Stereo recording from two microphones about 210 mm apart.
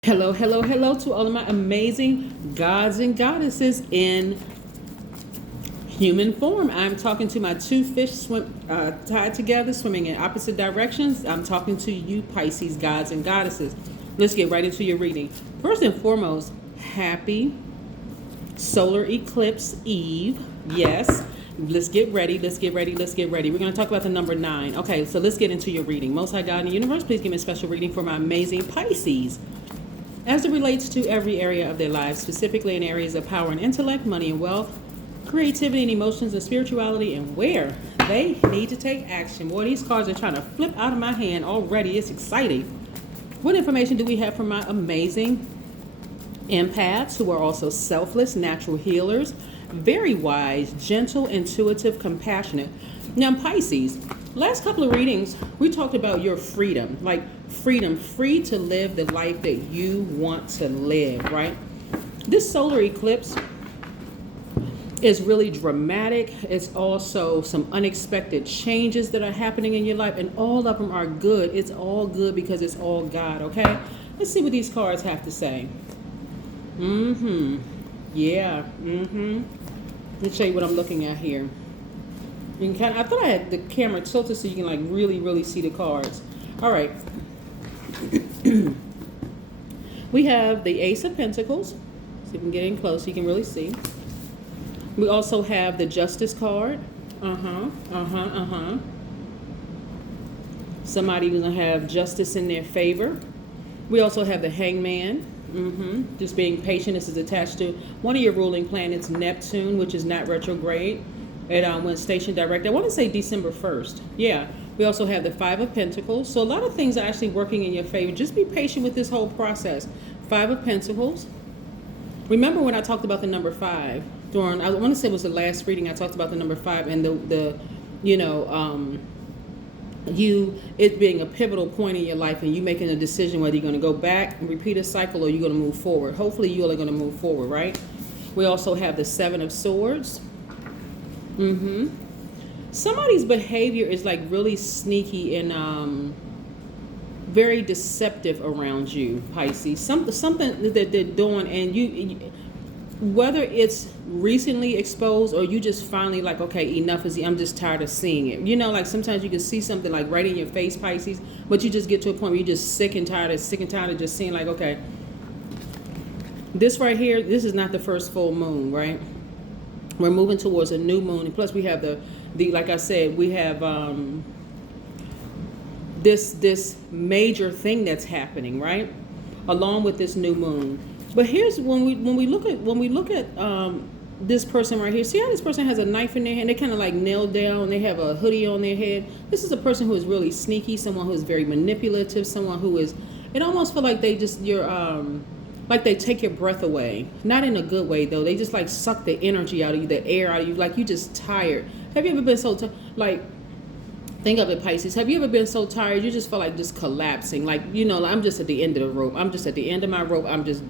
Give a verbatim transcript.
Hello, hello, hello to all of my amazing gods and goddesses in human form. I'm talking to my two fish swim uh, tied together, swimming in opposite directions. I'm talking to you, Pisces gods and goddesses. Let's get right into your reading. First and foremost, happy solar eclipse eve. Yes. Let's get ready. Let's get ready. Let's get ready. We're going to talk about the number nine. Okay, so let's get into your reading. Most High God in the universe, please give me a special reading for my amazing Pisces. As it relates to every area of their lives, specifically in areas of power and intellect, money and wealth, creativity and emotions and spirituality, and where they need to take action. Boy, these cards are trying to flip out of my hand already. It's exciting. What information do we have from my amazing empaths who are also selfless, natural healers, very wise, gentle, intuitive, compassionate? Now, Pisces, last couple of readings, we talked about your freedom, like freedom, free to live the life that you want to live, right? This solar eclipse is really dramatic. It's also some unexpected changes that are happening in your life, and all of them are good. It's all good because it's all God, okay? Let's see what these cards have to say. Mm-hmm. Yeah. Mm-hmm. Let's show you what I'm looking at here. You can kind of, I thought I had the camera tilted so you can like really, really see the cards. All right. We have the Ace of Pentacles. See if we can get in close so you can really see. We also have the Justice card. Uh-huh, uh-huh, uh-huh. Somebody who's going to have justice in their favor. We also have the Hangman. Mm-hmm. Just being patient. This is attached to one of your ruling planets, Neptune, which is not retrograde. It um, went station direct. I want to say December first. Yeah. We also have the Five of Pentacles. So a lot of things are actually working in your favor. Just be patient with this whole process. Five of Pentacles. Remember when I talked about the number five during, I want to say it was the last reading, I talked about the number five and the, the you know, um, you, it being a pivotal point in your life and you making a decision whether you're going to go back and repeat a cycle or you're going to move forward. Hopefully you are going to move forward, right? We also have the Seven of Swords. Mm-hmm. Somebody's behavior is like really sneaky and um, very deceptive around you, Pisces. Some, something that they're doing, and you, whether it's recently exposed or you just finally like, okay, enough is, I'm just tired of seeing it. You know, like sometimes you can see something like right in your face, Pisces, but you just get to a point where you're just sick and tired of, sick and tired of just seeing like, okay, this right here, this is not the first full moon, right? We're moving towards a new moon, and plus we have the, the like I said, we have um, this this major thing that's happening, right, along with this new moon. But here's when we when we look at when we look at um, this person right here. See how this person has a knife in their hand? They kind of like nailed down. They have a hoodie on their head. This is a person who is really sneaky, someone who is very manipulative, someone who is. It almost feel like they just you're. Um, Like they take your breath away. Not in a good way, though. They just like suck the energy out of you, the air out of you. Like you just tired. Have you ever been so tired? Like, think of it, Pisces. Have you ever been so tired you just feel like just collapsing? Like, you know, I'm just at the end of the rope. I'm just at the end of my rope. I'm just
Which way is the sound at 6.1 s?
25° right (ahead or behind).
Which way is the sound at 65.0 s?
30° right (ahead or behind).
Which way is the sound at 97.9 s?
30° right (ahead or behind).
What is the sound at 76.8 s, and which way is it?
A woman's voice, 30° right (ahead or behind).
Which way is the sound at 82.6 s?
35° right (ahead or behind).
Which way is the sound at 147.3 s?
30° right (ahead or behind).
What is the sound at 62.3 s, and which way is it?
Speech, 30° right (ahead or behind).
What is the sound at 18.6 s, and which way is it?
Speech, 35° right (ahead or behind).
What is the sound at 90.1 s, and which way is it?
A woman's voice, 35° right (ahead or behind).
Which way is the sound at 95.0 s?
30° right (ahead or behind).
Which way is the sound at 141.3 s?
30° right (ahead or behind).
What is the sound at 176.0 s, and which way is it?
A woman's voice, 30° right (ahead or behind).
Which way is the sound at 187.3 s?
35° right (ahead or behind).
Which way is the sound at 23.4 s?
30° right (ahead or behind).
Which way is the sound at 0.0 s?
35° right (ahead or behind).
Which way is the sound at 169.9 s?
30° right (ahead or behind).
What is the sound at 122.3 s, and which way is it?
Speech, 35° right (ahead or behind).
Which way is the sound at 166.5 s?
35° right (ahead or behind).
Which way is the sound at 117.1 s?
30° right (ahead or behind).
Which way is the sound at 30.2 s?
25° right (ahead or behind).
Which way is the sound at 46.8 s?
30° right (ahead or behind).